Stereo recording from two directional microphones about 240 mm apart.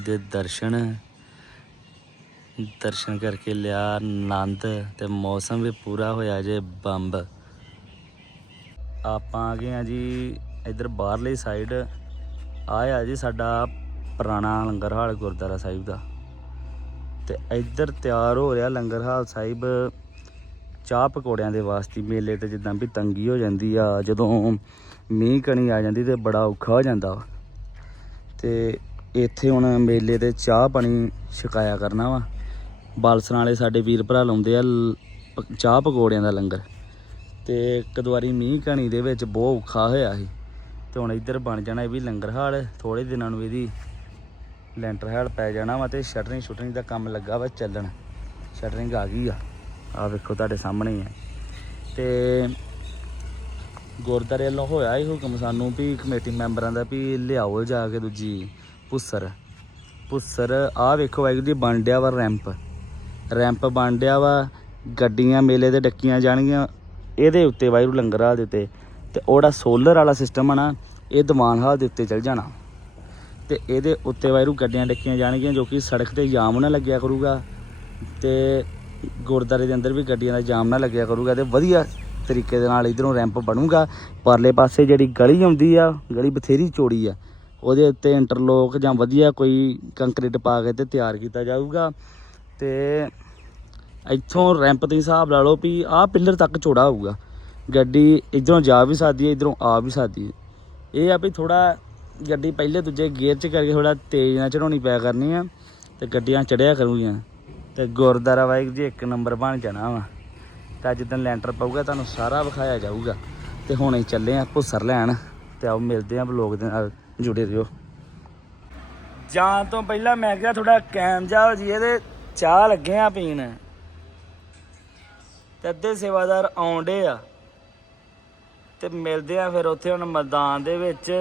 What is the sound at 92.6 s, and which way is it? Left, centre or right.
Speech, centre.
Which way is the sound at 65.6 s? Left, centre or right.
Centre.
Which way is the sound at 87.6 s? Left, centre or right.
Centre.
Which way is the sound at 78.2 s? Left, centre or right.
Left.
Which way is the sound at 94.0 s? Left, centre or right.
Left.